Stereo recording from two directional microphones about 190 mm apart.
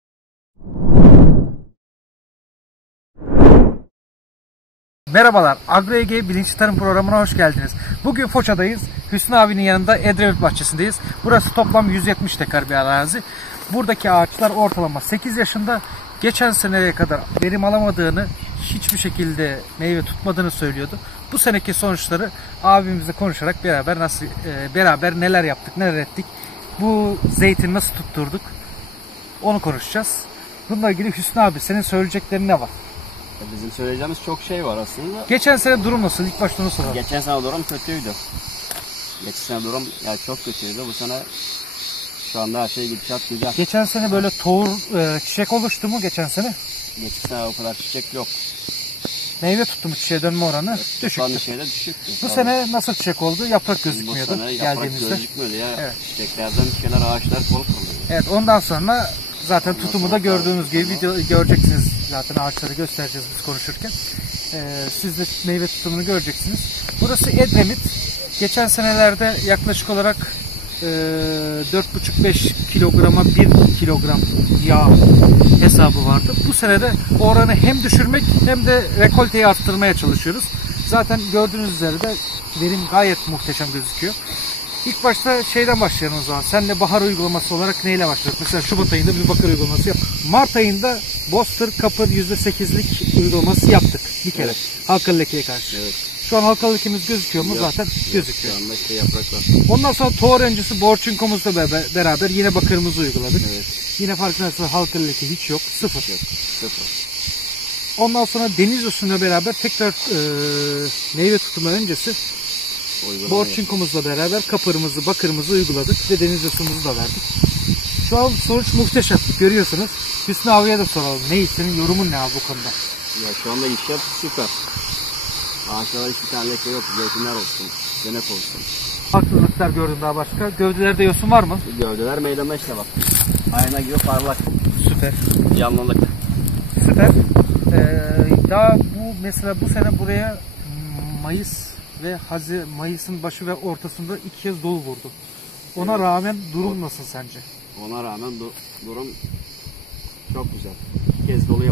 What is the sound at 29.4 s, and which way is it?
Speech, 15° left (ahead or behind).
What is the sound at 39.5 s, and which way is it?
Speech, 25° right (ahead or behind).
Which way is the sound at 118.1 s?
20° left (ahead or behind).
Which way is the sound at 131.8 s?
15° right (ahead or behind).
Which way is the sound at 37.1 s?
10° right (ahead or behind).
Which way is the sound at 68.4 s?
15° left (ahead or behind).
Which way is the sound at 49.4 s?
10° left (ahead or behind).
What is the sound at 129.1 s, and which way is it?
Speech, 10° left (ahead or behind).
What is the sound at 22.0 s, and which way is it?
Speech, 15° left (ahead or behind).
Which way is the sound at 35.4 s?
15° left (ahead or behind).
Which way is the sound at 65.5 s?
10° left (ahead or behind).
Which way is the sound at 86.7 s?
15° left (ahead or behind).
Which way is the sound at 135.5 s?
5° right (ahead or behind).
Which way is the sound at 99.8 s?
10° left (ahead or behind).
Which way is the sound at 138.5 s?
10° left (ahead or behind).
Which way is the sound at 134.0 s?
5° right (ahead or behind).